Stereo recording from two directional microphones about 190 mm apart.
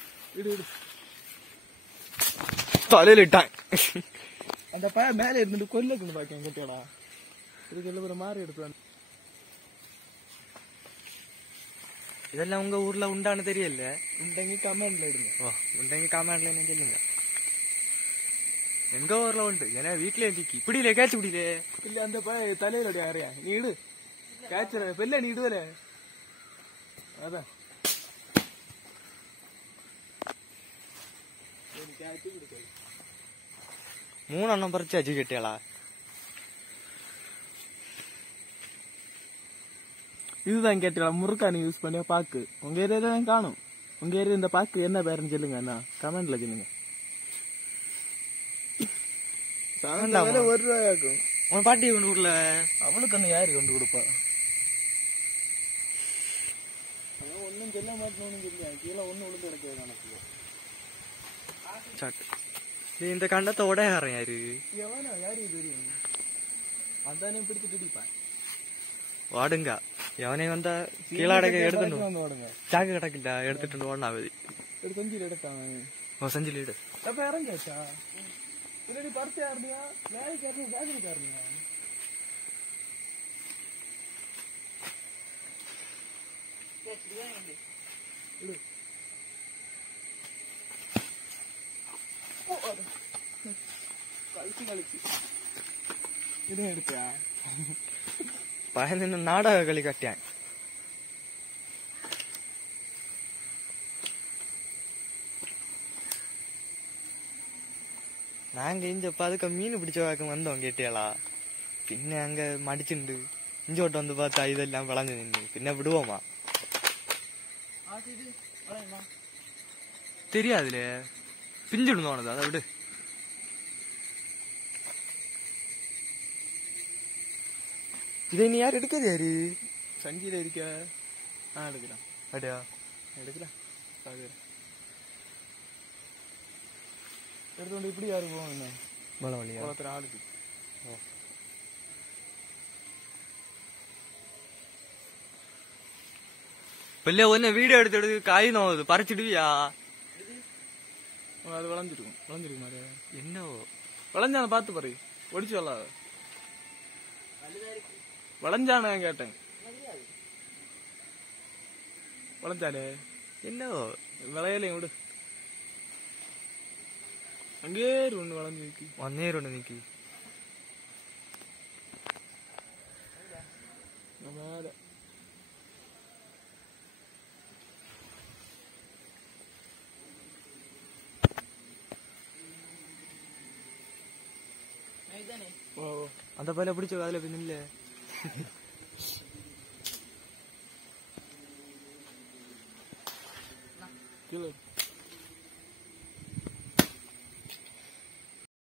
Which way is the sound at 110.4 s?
Centre (ahead or behind).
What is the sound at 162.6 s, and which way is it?
Speech, 20° right (ahead or behind).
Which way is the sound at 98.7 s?
Centre (ahead or behind).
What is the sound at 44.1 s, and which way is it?
Speech, 20° left (ahead or behind).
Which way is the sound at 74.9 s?
30° right (ahead or behind).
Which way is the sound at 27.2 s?
25° left (ahead or behind).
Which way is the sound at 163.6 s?
5° right (ahead or behind).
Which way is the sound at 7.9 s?
20° right (ahead or behind).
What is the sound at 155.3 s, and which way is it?
Speech, 35° right (ahead or behind).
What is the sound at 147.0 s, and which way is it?
A man's voice, 5° left (ahead or behind).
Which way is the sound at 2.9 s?
5° right (ahead or behind).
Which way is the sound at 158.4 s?
30° right (ahead or behind).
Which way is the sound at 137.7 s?
15° right (ahead or behind).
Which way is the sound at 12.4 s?
5° left (ahead or behind).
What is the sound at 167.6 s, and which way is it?
Speech, 30° right (ahead or behind).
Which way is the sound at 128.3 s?
5° right (ahead or behind).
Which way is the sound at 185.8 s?
35° right (ahead or behind).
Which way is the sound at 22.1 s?
25° left (ahead or behind).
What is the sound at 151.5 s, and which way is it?
Speech, 25° right (ahead or behind).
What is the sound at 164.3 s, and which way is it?
Speech, 30° right (ahead or behind).